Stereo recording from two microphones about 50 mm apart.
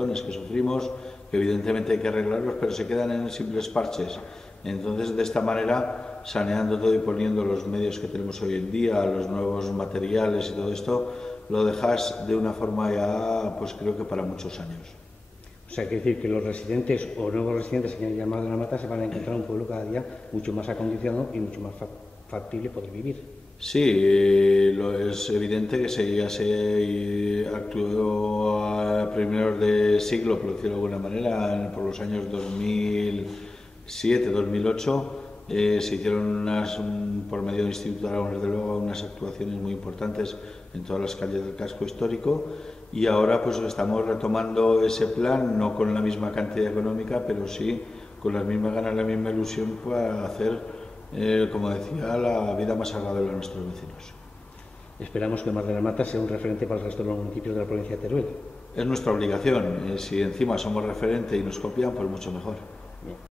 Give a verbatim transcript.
que sufrimos, que evidentemente hay que arreglarlos, pero se quedan en simples parches. Entonces, de esta manera, saneando todo y poniendo los medios que tenemos hoy en día, los nuevos materiales y todo esto, lo dejas de una forma ya, pues creo que para muchos años. O sea, quiere decir que los residentes o nuevos residentes que han llamado de la Mata se van a encontrar un pueblo cada día mucho más acondicionado y mucho más factible poder vivir. Sí, eh, lo es evidente que se, ya se actuó a primeros de siglo, por decirlo de alguna manera, por los años dos mil siete dos mil ocho, eh, se hicieron unas, un, por medio del Instituto Aragón, desde luego, unas actuaciones muy importantes en todas las calles del casco histórico, y ahora pues estamos retomando ese plan, no con la misma cantidad económica, pero sí con las mismas ganas, la misma ilusión para hacer, Eh, como decía, la vida más agradable a nuestros vecinos. Esperamos que Mar de la Mata sea un referente para el resto de los municipios de la provincia de Teruel. Es nuestra obligación, eh, si encima somos referente y nos copian, pues mucho mejor. Bien.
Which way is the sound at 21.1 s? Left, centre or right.
Left.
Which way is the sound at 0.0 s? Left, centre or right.
Centre.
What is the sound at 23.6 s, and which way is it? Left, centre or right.
Mantra, centre.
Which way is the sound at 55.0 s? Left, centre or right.
Left.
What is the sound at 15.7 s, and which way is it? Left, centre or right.
A man's voice, centre.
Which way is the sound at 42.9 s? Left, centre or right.
Centre.